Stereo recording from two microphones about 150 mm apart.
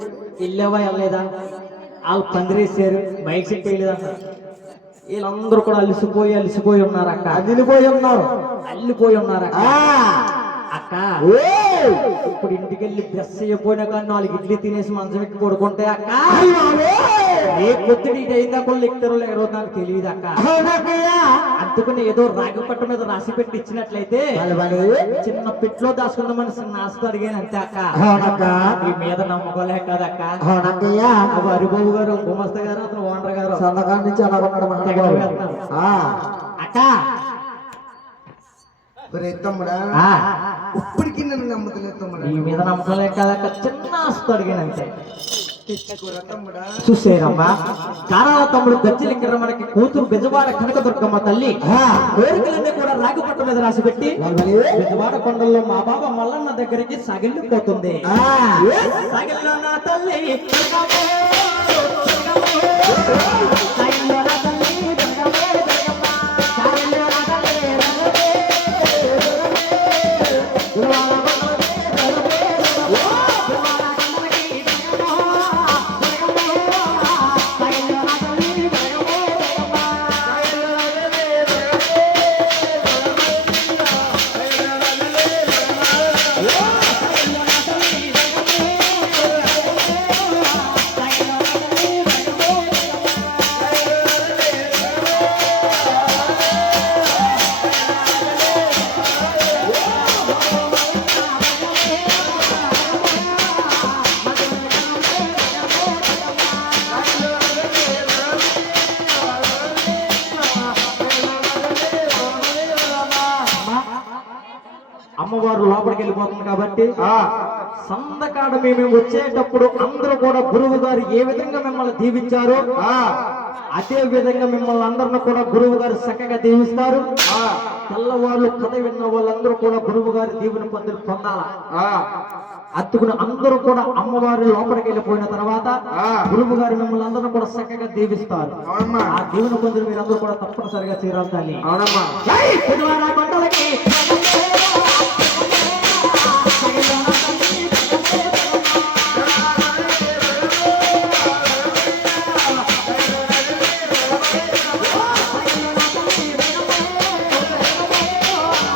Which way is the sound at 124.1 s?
10° left (ahead or behind).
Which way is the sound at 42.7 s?
Centre (ahead or behind).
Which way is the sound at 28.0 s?
20° left (ahead or behind).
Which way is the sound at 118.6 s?
10° left (ahead or behind).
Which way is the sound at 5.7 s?
20° left (ahead or behind).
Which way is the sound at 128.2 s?
15° left (ahead or behind).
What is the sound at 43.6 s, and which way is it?
A woman's voice, 20° left (ahead or behind).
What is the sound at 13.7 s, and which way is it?
A man's voice, 20° left (ahead or behind).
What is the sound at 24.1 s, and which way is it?
A man's voice, 20° left (ahead or behind).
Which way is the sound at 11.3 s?
20° left (ahead or behind).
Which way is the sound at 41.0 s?
Centre (ahead or behind).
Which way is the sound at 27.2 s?
Centre (ahead or behind).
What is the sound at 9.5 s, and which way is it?
A man's voice, 20° left (ahead or behind).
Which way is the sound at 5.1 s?
Centre (ahead or behind).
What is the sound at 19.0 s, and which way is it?
A man's voice, 20° left (ahead or behind).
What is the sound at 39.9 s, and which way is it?
A man's voice, 20° left (ahead or behind).